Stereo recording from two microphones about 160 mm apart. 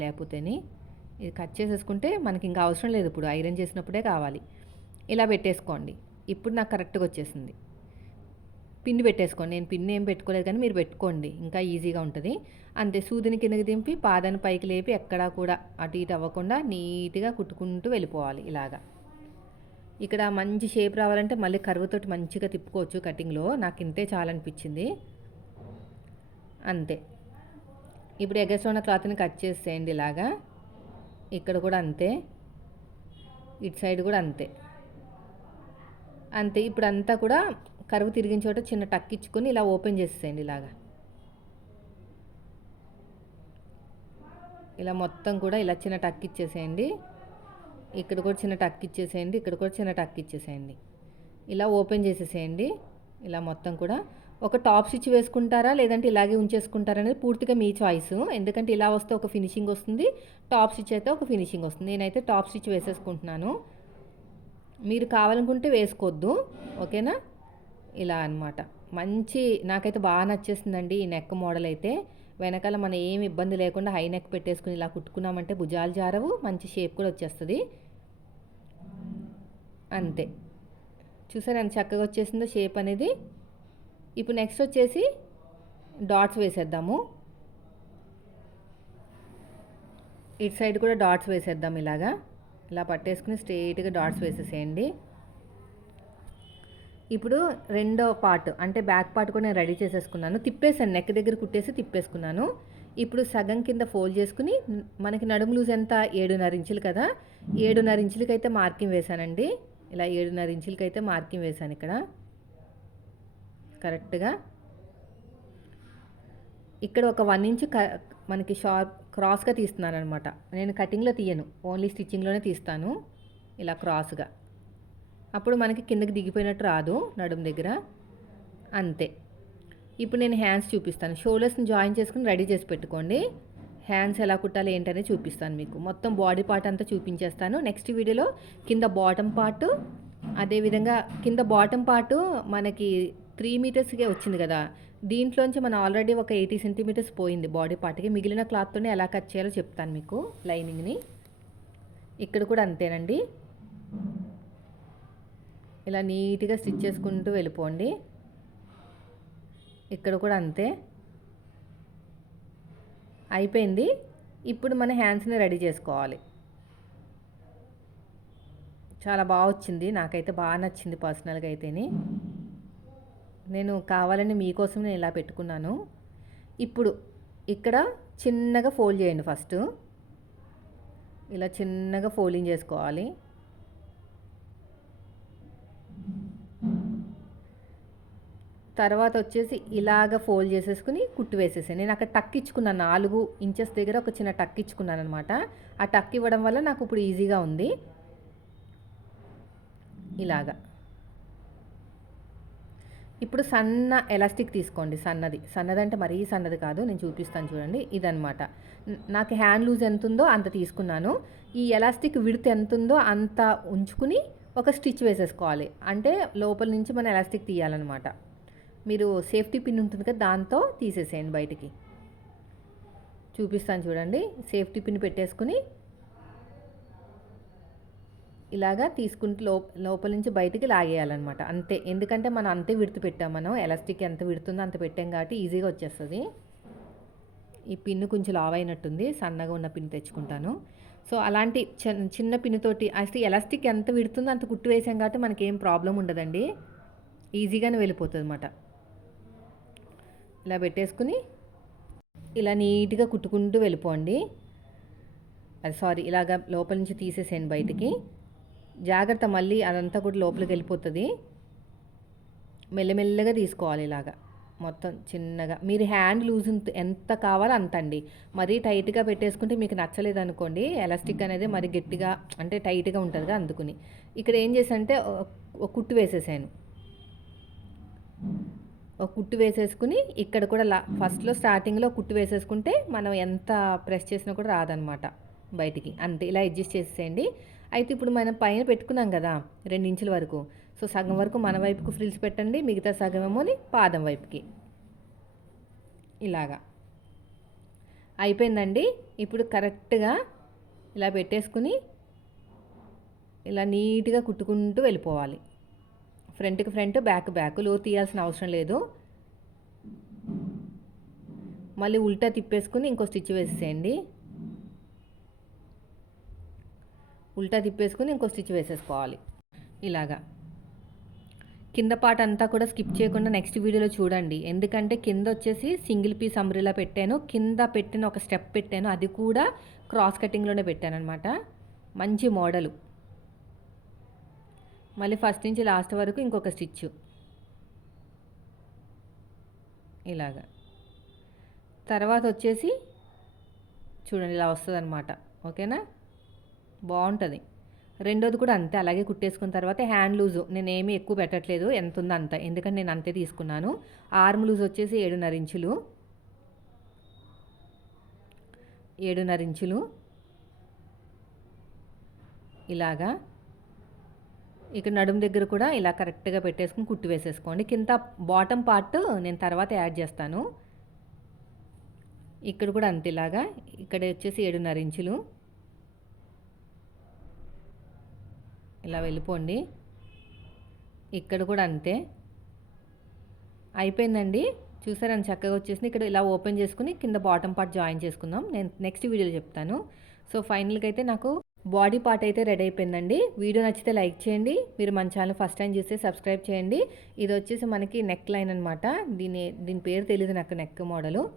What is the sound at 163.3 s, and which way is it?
A woman's voice, 40° right (ahead or behind).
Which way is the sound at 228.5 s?
40° right (ahead or behind).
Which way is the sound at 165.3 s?
40° right (ahead or behind).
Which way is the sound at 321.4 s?
40° right (ahead or behind).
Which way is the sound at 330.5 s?
35° right (ahead or behind).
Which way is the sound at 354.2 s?
40° right (ahead or behind).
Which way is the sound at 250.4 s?
40° right (ahead or behind).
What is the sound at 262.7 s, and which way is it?
A woman's voice, 40° right (ahead or behind).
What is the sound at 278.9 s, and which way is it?
A woman's voice, 35° right (ahead or behind).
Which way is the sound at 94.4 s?
45° right (ahead or behind).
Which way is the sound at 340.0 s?
35° right (ahead or behind).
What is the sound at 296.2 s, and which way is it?
Speech, 45° right (ahead or behind).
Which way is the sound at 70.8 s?
40° right (ahead or behind).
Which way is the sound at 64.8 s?
40° right (ahead or behind).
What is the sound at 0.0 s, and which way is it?
A woman's voice, 45° right (ahead or behind).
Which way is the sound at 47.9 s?
45° right (ahead or behind).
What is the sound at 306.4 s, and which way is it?
A woman's voice, 40° right (ahead or behind).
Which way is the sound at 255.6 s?
40° right (ahead or behind).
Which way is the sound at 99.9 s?
45° right (ahead or behind).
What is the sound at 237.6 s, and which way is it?
A woman's voice, 40° right (ahead or behind).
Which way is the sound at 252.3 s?
35° right (ahead or behind).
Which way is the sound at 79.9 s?
40° right (ahead or behind).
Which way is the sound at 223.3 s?
40° right (ahead or behind).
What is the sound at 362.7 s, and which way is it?
A woman's voice, 40° right (ahead or behind).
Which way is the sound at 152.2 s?
40° right (ahead or behind).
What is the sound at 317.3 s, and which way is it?
A woman's voice, 40° right (ahead or behind).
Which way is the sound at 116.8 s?
40° right (ahead or behind).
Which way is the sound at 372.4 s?
40° right (ahead or behind).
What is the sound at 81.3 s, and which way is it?
A woman's voice, 40° right (ahead or behind).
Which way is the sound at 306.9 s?
40° right (ahead or behind).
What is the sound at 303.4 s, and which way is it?
A woman's voice, 40° right (ahead or behind).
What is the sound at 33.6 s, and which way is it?
A woman's voice, 40° right (ahead or behind).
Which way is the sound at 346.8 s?
35° right (ahead or behind).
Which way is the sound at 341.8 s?
35° right (ahead or behind).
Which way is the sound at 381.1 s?
35° right (ahead or behind).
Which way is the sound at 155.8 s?
40° right (ahead or behind).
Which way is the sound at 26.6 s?
45° right (ahead or behind).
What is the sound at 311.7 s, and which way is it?
A woman's voice, 40° right (ahead or behind).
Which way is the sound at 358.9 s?
35° right (ahead or behind).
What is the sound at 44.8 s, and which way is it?
A woman's voice, 40° right (ahead or behind).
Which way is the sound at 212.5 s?
40° right (ahead or behind).